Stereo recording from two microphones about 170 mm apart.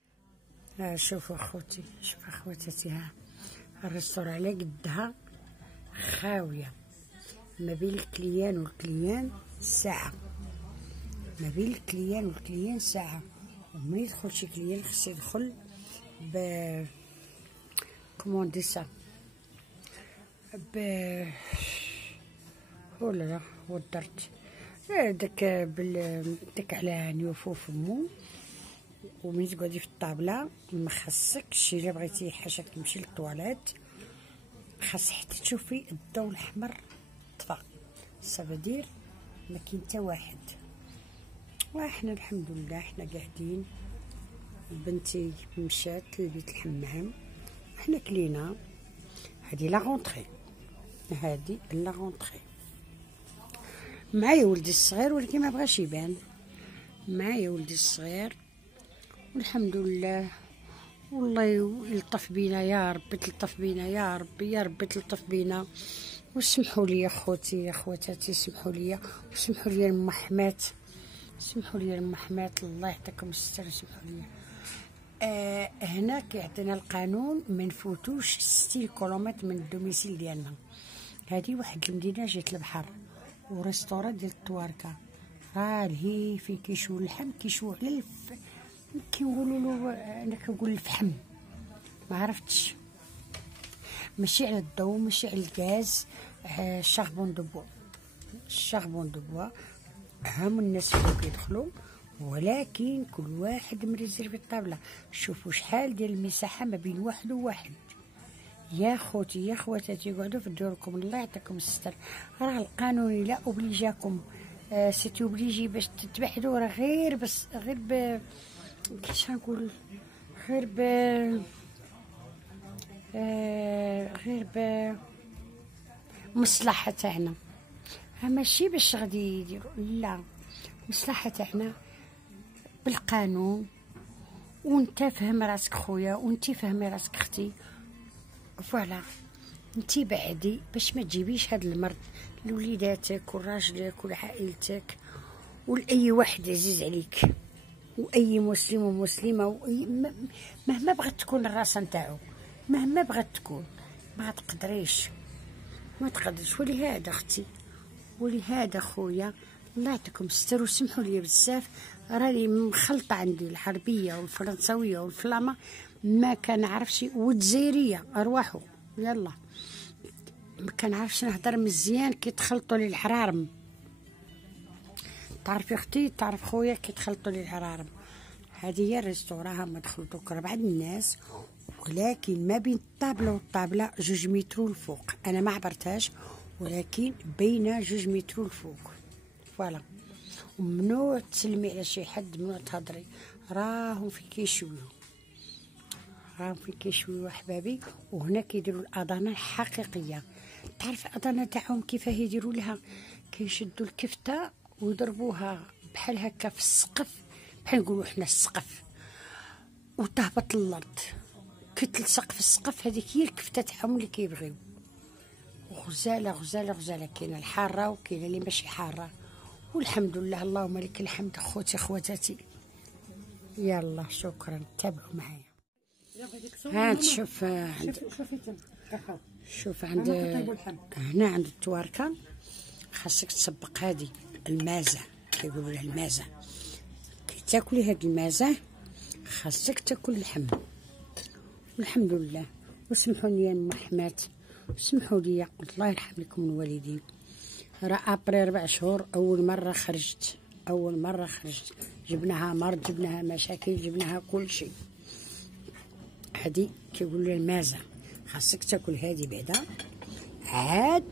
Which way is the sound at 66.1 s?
Centre (ahead or behind).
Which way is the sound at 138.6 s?
5° right (ahead or behind).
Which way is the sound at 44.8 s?
15° right (ahead or behind).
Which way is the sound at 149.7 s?
20° right (ahead or behind).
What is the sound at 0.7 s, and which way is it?
Speech, 15° right (ahead or behind).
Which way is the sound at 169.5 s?
Centre (ahead or behind).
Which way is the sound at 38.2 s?
15° right (ahead or behind).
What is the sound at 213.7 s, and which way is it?
Speech, centre (ahead or behind).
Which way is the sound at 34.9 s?
10° right (ahead or behind).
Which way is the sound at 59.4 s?
15° right (ahead or behind).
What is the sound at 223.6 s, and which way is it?
Speech, 10° right (ahead or behind).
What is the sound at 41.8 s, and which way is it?
Speech, 10° right (ahead or behind).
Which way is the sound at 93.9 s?
20° right (ahead or behind).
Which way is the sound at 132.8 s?
10° right (ahead or behind).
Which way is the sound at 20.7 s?
Centre (ahead or behind).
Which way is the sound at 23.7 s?
5° right (ahead or behind).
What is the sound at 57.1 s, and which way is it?
Speech, 10° left (ahead or behind).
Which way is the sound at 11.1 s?
20° right (ahead or behind).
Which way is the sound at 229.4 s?
5° left (ahead or behind).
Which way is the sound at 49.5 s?
5° right (ahead or behind).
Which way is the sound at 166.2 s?
10° right (ahead or behind).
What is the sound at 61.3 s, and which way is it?
Speech, 5° right (ahead or behind).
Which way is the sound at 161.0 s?
10° right (ahead or behind).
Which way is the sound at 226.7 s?
5° right (ahead or behind).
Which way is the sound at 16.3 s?
15° right (ahead or behind).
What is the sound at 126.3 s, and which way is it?
Speech, centre (ahead or behind).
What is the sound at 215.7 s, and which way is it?
Speech, centre (ahead or behind).